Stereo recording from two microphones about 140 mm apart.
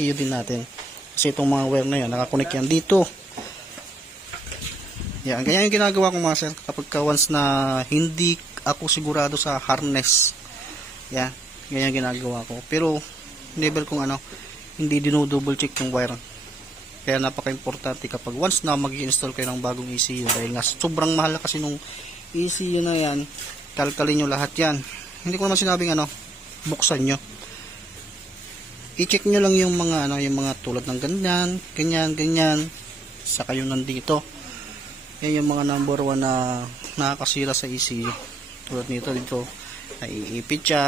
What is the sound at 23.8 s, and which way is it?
Speech, 15° left (ahead or behind).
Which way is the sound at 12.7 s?
15° left (ahead or behind).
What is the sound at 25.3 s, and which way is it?
Speech, 20° left (ahead or behind).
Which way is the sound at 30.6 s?
Centre (ahead or behind).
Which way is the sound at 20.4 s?
10° left (ahead or behind).